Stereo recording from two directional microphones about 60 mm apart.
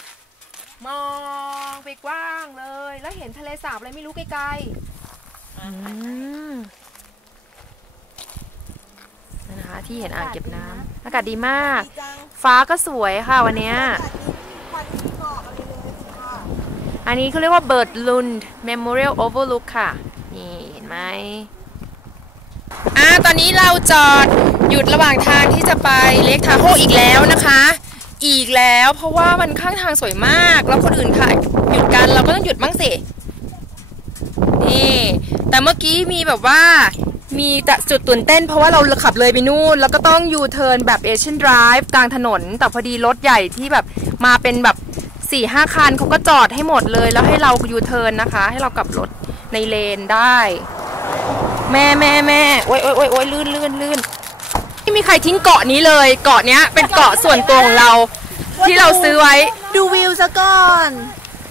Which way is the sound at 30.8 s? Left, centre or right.
Centre.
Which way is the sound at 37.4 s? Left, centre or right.
Right.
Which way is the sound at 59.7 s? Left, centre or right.
Right.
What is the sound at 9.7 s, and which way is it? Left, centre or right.
Speech, centre.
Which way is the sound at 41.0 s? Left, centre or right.
Right.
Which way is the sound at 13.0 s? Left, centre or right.
Centre.